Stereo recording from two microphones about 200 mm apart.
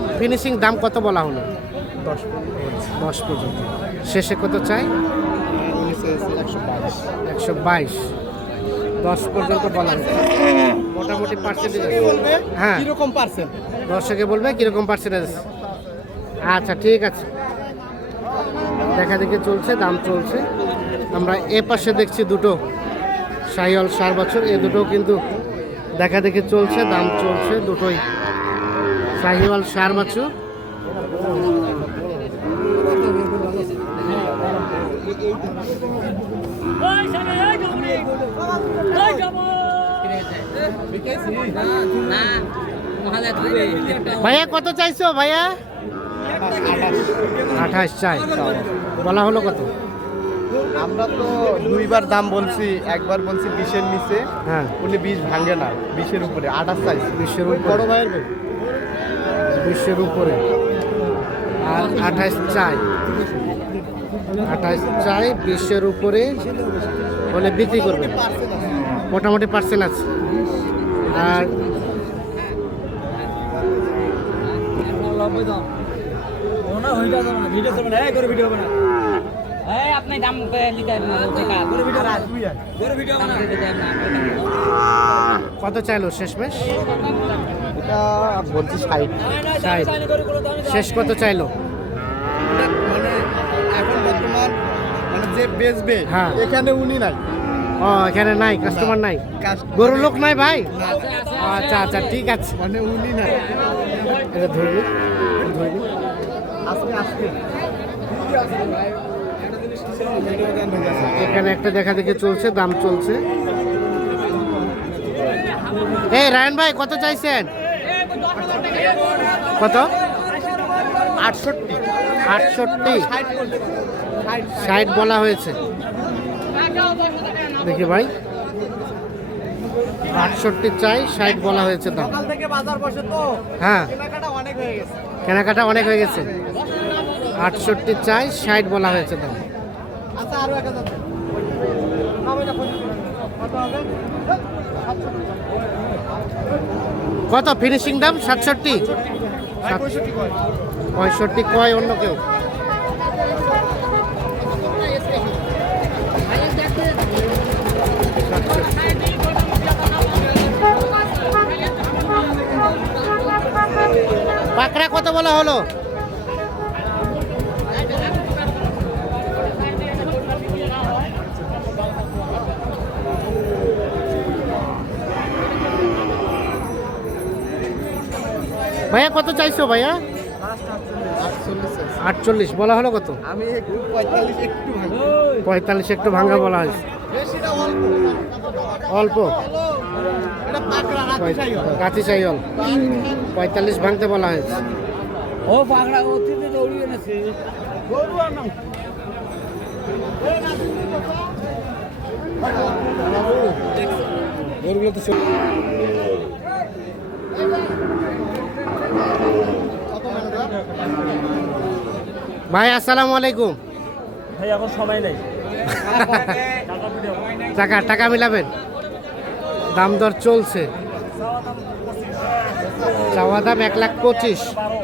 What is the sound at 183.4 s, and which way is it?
Speech, 10° right (ahead or behind).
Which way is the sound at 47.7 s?
5° left (ahead or behind).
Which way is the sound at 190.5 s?
5° right (ahead or behind).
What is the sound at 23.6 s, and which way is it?
Speech, centre (ahead or behind).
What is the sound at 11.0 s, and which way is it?
Speech, 35° left (ahead or behind).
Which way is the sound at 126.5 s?
50° left (ahead or behind).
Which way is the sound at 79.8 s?
30° left (ahead or behind).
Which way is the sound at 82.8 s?
55° left (ahead or behind).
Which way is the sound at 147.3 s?
5° left (ahead or behind).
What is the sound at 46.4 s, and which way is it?
Speech, 40° left (ahead or behind).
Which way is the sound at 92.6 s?
45° right (ahead or behind).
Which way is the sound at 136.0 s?
45° left (ahead or behind).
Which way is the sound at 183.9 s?
35° right (ahead or behind).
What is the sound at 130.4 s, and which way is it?
Speech, 5° right (ahead or behind).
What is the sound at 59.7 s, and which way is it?
Speech, 10° right (ahead or behind).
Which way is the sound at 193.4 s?
Centre (ahead or behind).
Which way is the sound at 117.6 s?
50° left (ahead or behind).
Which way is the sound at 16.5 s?
5° left (ahead or behind).